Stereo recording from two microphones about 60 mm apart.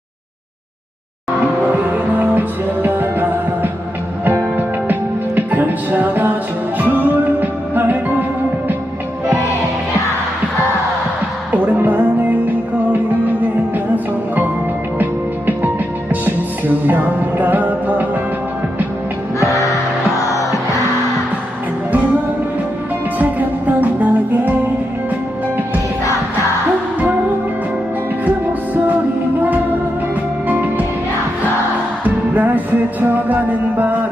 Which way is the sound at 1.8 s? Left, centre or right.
Right.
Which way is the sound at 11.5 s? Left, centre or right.
Right.